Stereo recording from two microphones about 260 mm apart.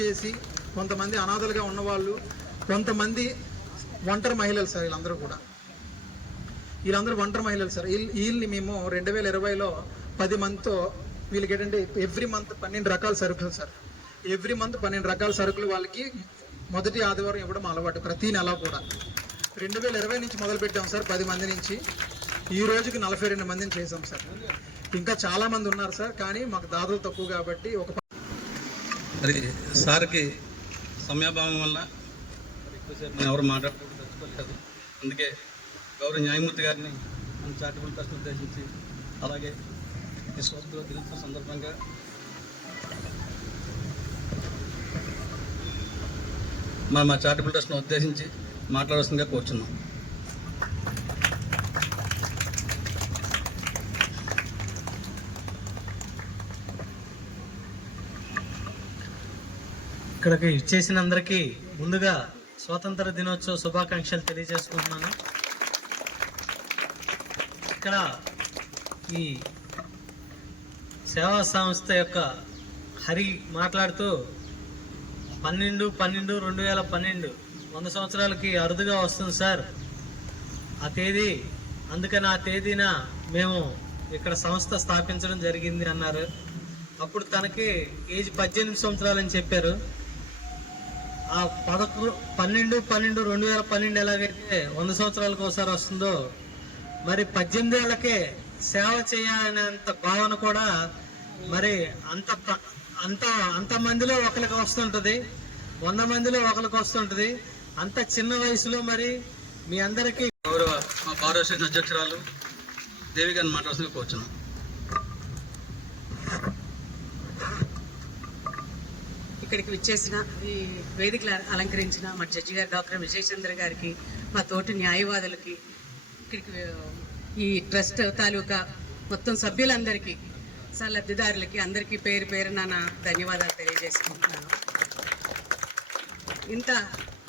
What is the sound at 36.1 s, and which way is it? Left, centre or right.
Speech, centre.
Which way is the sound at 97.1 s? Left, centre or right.
Centre.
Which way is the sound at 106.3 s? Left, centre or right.
Centre.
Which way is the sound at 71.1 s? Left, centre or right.
Centre.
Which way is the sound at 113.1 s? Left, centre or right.
Centre.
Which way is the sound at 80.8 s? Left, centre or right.
Centre.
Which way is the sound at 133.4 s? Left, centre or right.
Left.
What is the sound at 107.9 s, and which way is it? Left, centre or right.
A man's voice, centre.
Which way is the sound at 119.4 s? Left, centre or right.
Centre.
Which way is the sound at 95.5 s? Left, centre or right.
Centre.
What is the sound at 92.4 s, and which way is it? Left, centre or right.
A man's voice, centre.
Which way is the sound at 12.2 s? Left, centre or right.
Centre.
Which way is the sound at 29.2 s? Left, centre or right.
Centre.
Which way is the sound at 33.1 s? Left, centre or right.
Centre.